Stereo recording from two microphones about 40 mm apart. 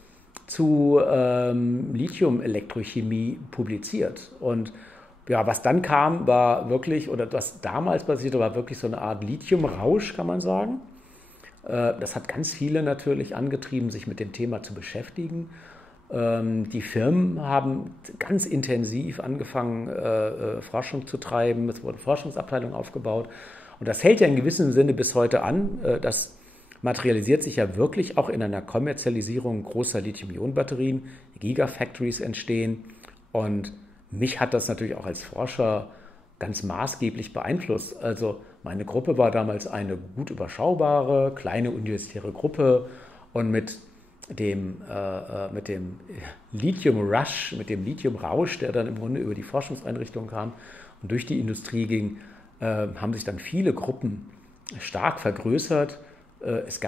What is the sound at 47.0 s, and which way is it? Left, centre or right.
Mantra, right.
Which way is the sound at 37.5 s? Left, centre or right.
Right.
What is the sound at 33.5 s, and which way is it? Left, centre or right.
Speech, right.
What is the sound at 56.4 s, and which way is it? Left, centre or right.
Mantra, right.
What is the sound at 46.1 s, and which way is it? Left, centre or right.
Speech, right.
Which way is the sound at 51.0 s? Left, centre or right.
Right.